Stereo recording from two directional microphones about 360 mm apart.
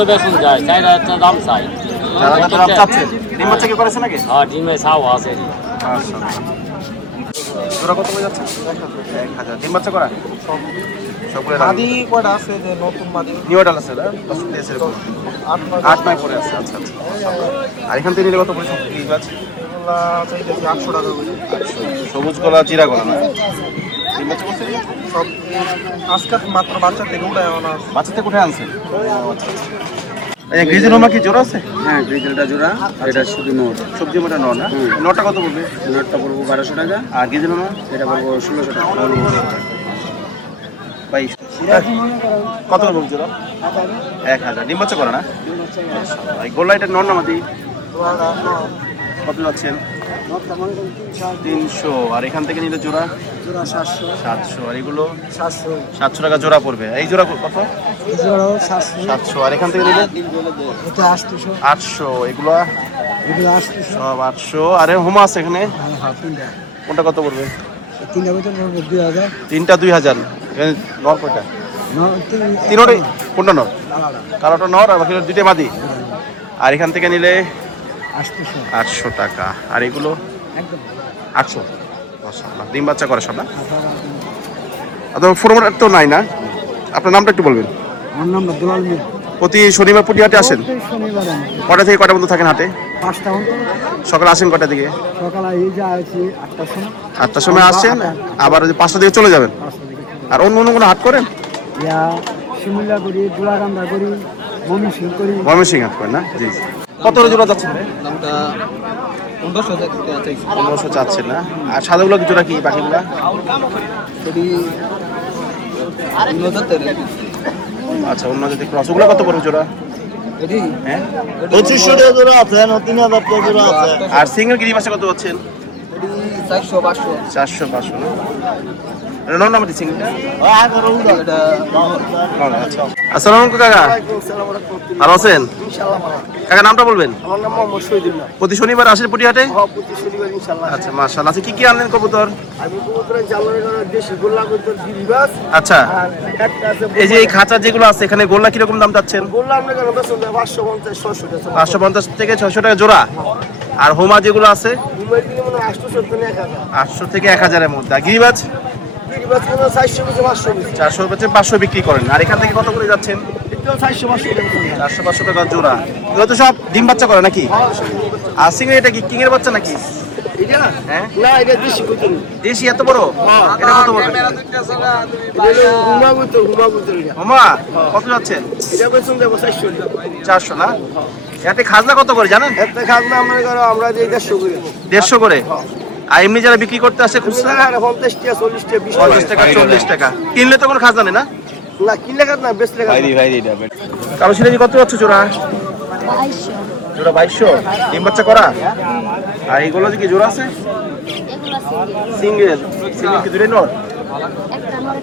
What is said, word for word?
বেতন যায় চার হাজার টাকা দাম চাই চার হাজার টাকা দাম চাচ্ছে ডিম বাচ্চা কি করেছে নাকি হ্যাঁ ডিমে ছাও আছে মাশাআল্লাহ জোড়া কত করে যাচ্ছে এক হাজার ডিম বাচ্চা করা সবগুলো মাদি কয়টা আছে যে নতুন মাদি নিউডাল আছে না দেশের কোন আট নয় করে আছে আচ্ছা আচ্ছা আর এখান থেকে নিলে কত পড়ছে এই গাছ এগুলা চাইছে আটশো টাকা করে সবুজ গলা জিরা গলা না ডিম বাচ্চা করছে সব আজকে মাত্র বাচ্চা থেকে উঠায় আনা বাচ্চা থেকে উঠে আনছে এই গ্রিজেল হোমা কি জোড়া আছে হ্যাঁ গ্রিজেলটা জোড়া আর এটা শুধু নর সবজি মোটা নর না নরটা কত পড়বে নরটা পড়বে বারোশো টাকা আর গ্রিজেল হোমা এটা পড়বে ষোলোশো টাকা ভাই কত পড়বে জোড়া এক হাজার ডিম বাচ্চা করে না ভাই গোল্লা এটা নর না মাদি কত যাচ্ছেন তিনশো আর এখান থেকে নিলে জোড়া জোড়া সাতশো সাতশো আর এগুলো সাতশো সাতশো টাকা জোড়া পড়বে এই জোড়া কত সাতশো আর এখান থেকে নিলে আটশো এগুলো সব আটশো আরে হোমা আছে এখানে কোনটা কত পড়বে তিনটা দুই হাজার এখানে নর কয়টা তিনটাই কোনটা নর কালোটা নর আর বাকি দুইটা মাদি আর এখান থেকে নিলে আটশো টাকা আর এগুলো আটশো মাশাআল্লাহ ডিম বাচ্চা করে সব না আদৌ ফরমাট তো নাই না আপনার নামটা একটু বলবেন আমার নাম দুলাল মিয়া প্রতি শনিবার প্রতি হাটে আসেন কটা থেকে কটা পর্যন্ত থাকেন হাটে পাঁচটা পর্যন্ত সকালে আসেন কটা থেকে সকালে এই যে আসি আটটার সময় আটটার সময় আসেন আবার ওই পাঁচটা থেকে চলে যাবেন আর অন্য অন্য কোনো হাট করেন ইয়া শিমুলা করি দুলাগান্দা করি ময়মনসিংহ করি ময়মনসিংহ হাট করেন না জি কত জোড়া যাচ্ছে দামটা পনেরোশো চাইছে পনেরোশো চাচ্ছে না আর সাদাগুলো জোড়া কি বাকিগুলা যদি আচ্ছা অন্য যদি ক্রসগুলো কত পড়বে জোড়া এডি হ্যাঁ পঁচিশশো টাকা জোড়া আছে না তিন হাজার টাকা জোড়া আছে আর সিঙ্গেল গিরি মাছে কত পাচ্ছেন এডি চারশো পাঁচশো চারশো পাঁচশো না নন নাম্বার সিঙ্গেলটা ও এগারো এটা আচ্ছা আসসালামু আলাইকুম কাকা আসসালামু আলাইকুম ভালো আছেন ইনশাআল্লাহ ভালো কাকা নামটা বলবেন আমার নাম মোহাম্মদ শহীদুল্লাহ প্রতি শনিবার আসেন পটিহাটে হ্যাঁ প্রতি শনিবার ইনশাআল্লাহ আচ্ছা মাশাআল্লাহ আচ্ছা কি কি আনলেন কবুতর আমি কবুতর জালারের দেশি গোল্লা কবুতর গিরিবাস আচ্ছা একটা আছে এই যে এই খাঁচা যেগুলো আছে এখানে গোল্লা কি রকম দাম যাচ্ছেন গোল্লা আমরা কেন বেচন পাঁচশো পঞ্চাশ ছয়শো টাকা পাঁচশো পঞ্চাশ থেকে ছয়শো টাকা জোড়া আর হোমা যেগুলো আছে হোমা দিলে মানে আটশো থেকে এক হাজার আটশো থেকে এক হাজার এর মধ্যে গিরিবাস গিরিবাস কোন চারশো থেকে পাঁচশো চারশো থেকে পাঁচশো বিক্রি করেন আর এখান থেকে কত করে যাচ্ছেন চারশো পাঁচশো টাকা জোড়া এগুলো তো সব ডিম বাচ্চা করে নাকি আর সিঙ্গেল এটা কি কিং এর বাচ্চা নাকি এটা হ্যাঁ না এটা দেশি কবুতর দেশি এত বড় এটা কত বড় এটা হুমা কবুতর হুমা কবুতর এটা হুমা কত যাচ্ছেন এটা বেচন দেব চারশো চারশো না এতে খাজনা কত করে জানেন এতে খাজনা আমরা করো আমরা যে দেড়শো করে দেড়শো করে আর এমনি যারা বিক্রি করতে আসে খুচরা পঞ্চাশ টাকা চল্লিশ টাকা পঞ্চাশ টাকা চল্লিশ টাকা কিনলে তো কোনো খাজনা নেই না না কিনলে কাট না বেচলে কাট ভাই ভাই এটা কালো সিরাজি কত হচ্ছে জোড়া বাইশশো জোড়া বাইশশো ডিম বাচ্চা করা আর এইগুলো কি জোড়া আছে সিঙ্গেল সিঙ্গেল কি দুটো নর একটা নর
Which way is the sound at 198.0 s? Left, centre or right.
Centre.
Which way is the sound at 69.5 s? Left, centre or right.
Centre.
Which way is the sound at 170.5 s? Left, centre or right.
Left.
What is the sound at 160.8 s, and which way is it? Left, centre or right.
Speech, centre.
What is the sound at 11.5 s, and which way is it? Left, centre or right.
Speech, centre.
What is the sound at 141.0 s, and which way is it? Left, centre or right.
Speech, centre.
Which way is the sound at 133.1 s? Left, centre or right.
Centre.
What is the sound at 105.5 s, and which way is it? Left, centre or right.
A man's voice, centre.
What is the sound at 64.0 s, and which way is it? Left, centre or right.
Speech, centre.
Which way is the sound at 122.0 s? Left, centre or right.
Right.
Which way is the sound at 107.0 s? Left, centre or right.
Centre.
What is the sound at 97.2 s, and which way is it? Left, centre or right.
A man's voice, centre.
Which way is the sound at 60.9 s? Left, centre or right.
Centre.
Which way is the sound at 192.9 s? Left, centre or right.
Left.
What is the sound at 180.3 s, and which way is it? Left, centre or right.
Speech, centre.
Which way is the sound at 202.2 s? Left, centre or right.
Centre.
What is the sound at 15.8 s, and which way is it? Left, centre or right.
Speech, centre.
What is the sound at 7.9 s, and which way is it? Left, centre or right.
Speech, centre.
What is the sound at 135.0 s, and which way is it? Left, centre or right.
Speech, centre.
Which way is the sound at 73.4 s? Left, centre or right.
Centre.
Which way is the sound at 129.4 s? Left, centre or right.
Centre.